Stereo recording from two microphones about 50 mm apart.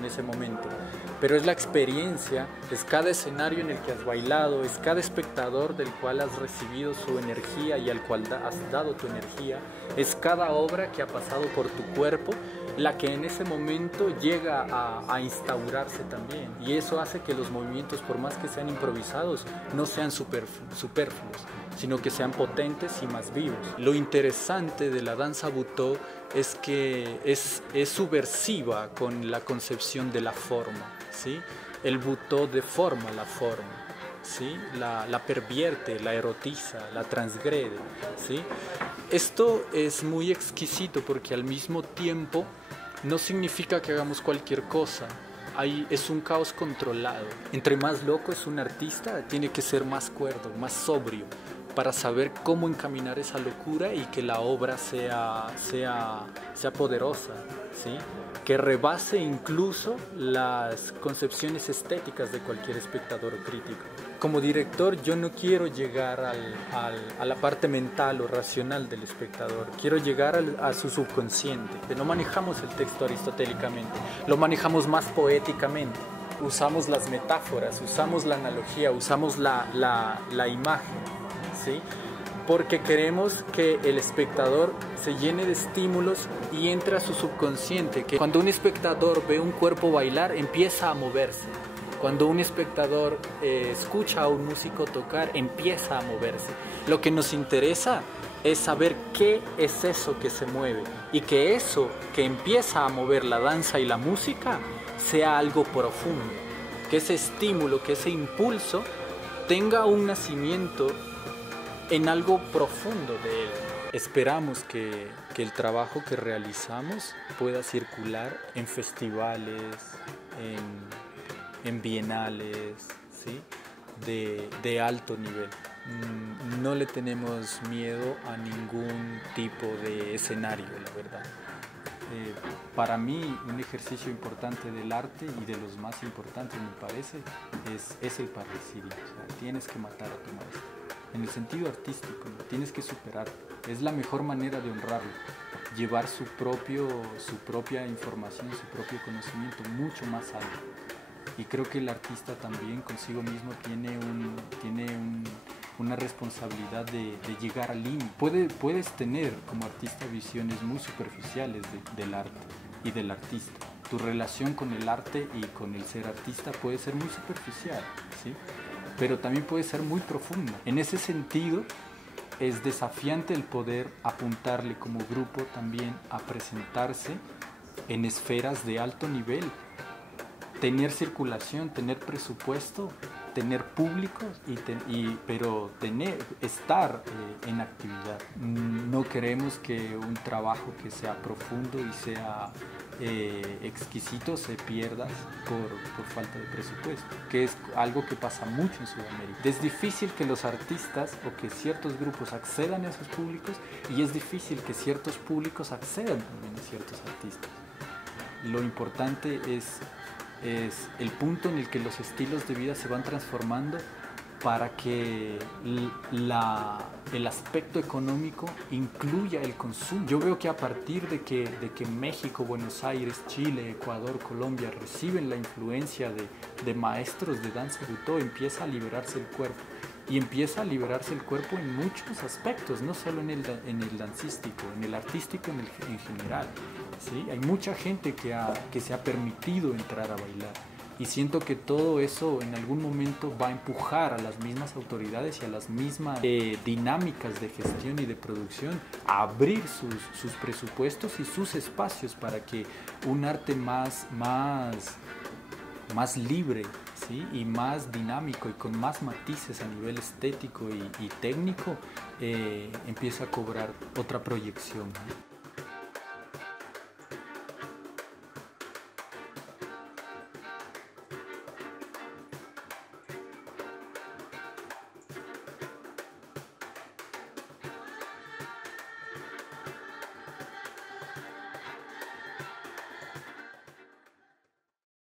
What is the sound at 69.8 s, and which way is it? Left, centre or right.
A man's voice, left.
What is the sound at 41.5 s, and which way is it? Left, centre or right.
Speech, centre.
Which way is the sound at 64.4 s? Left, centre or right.
Left.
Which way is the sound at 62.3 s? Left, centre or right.
Centre.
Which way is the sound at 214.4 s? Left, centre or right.
Centre.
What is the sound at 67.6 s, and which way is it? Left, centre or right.
Speech, left.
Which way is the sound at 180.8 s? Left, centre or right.
Centre.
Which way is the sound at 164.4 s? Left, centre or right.
Centre.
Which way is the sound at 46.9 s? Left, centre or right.
Right.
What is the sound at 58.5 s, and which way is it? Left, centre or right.
Speech, left.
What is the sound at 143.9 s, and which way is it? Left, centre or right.
Speech, centre.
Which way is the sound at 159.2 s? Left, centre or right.
Centre.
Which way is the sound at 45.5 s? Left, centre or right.
Centre.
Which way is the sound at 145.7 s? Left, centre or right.
Centre.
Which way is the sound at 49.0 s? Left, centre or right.
Centre.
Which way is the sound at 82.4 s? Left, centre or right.
Left.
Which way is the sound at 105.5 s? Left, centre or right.
Centre.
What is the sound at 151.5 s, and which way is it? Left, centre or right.
Speech, centre.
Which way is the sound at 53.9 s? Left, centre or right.
Centre.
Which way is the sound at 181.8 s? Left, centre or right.
Centre.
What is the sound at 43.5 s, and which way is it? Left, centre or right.
Speech, centre.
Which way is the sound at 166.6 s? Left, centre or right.
Centre.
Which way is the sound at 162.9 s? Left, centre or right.
Left.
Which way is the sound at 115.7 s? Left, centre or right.
Centre.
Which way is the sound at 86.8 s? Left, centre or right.
Left.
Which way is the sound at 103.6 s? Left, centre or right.
Left.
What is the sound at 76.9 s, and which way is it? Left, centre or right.
Speech, left.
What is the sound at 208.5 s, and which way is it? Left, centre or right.
Speech, centre.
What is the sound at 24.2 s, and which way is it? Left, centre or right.
Speech, centre.